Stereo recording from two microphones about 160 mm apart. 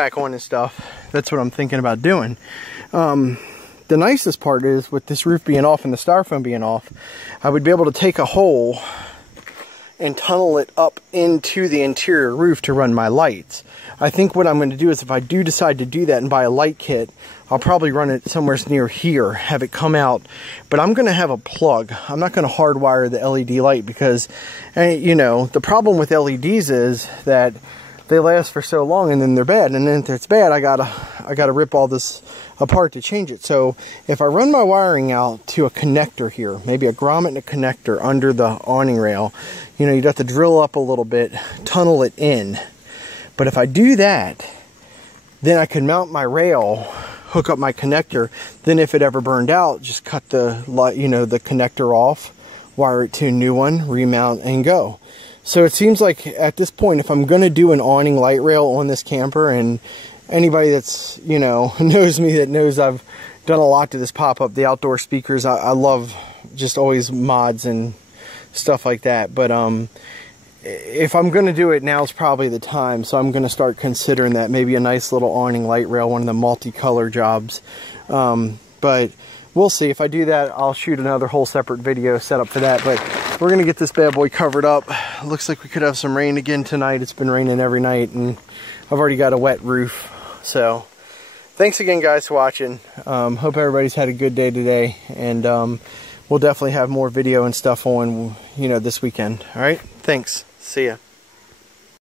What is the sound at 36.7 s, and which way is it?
Speech, 25° right (ahead or behind).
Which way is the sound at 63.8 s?
50° right (ahead or behind).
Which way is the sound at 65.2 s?
45° right (ahead or behind).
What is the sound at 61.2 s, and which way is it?
Speech, 25° right (ahead or behind).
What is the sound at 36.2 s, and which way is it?
Speech, 35° right (ahead or behind).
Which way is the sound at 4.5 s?
35° right (ahead or behind).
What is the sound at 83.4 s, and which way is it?
Speech, 15° right (ahead or behind).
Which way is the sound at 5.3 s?
15° right (ahead or behind).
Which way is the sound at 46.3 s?
15° right (ahead or behind).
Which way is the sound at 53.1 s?
20° right (ahead or behind).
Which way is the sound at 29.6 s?
25° right (ahead or behind).